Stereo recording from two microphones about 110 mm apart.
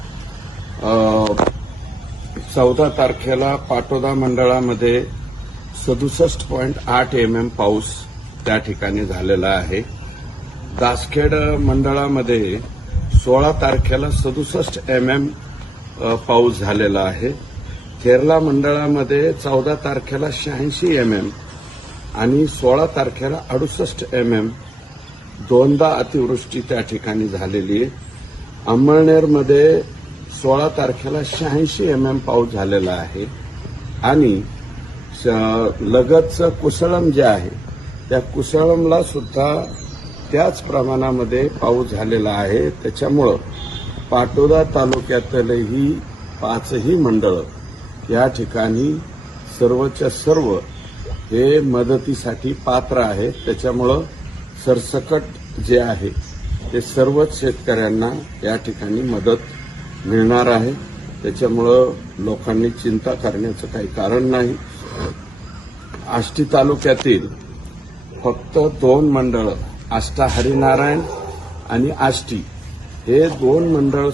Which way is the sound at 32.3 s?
25° right (ahead or behind).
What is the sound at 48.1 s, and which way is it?
A man's voice, 40° right (ahead or behind).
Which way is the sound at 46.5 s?
50° right (ahead or behind).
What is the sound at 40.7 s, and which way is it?
Speech, 10° right (ahead or behind).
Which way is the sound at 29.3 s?
25° right (ahead or behind).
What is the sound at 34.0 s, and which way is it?
A man's voice, 35° right (ahead or behind).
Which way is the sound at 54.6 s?
50° right (ahead or behind).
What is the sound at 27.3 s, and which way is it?
Speech, 30° right (ahead or behind).